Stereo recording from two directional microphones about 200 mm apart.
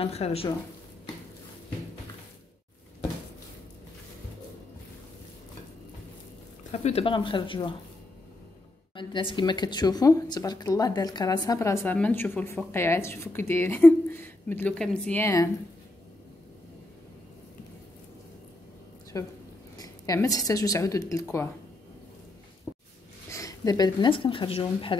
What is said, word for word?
Хорошо. خبيوته بقى نخرجوها. الناس كيما كتشوفوا تبارك الله دالك راسها براسها. ما نشوفوا الفقاعات شوفوا كي دايرين مدلوكه مزيان. شوف يعني ما تحتاجوا تعاودوا تدلكوها. دابا البنات كنخرجوهم بحال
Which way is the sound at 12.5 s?
10° left (ahead or behind).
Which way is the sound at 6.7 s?
35° left (ahead or behind).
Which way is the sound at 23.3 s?
15° left (ahead or behind).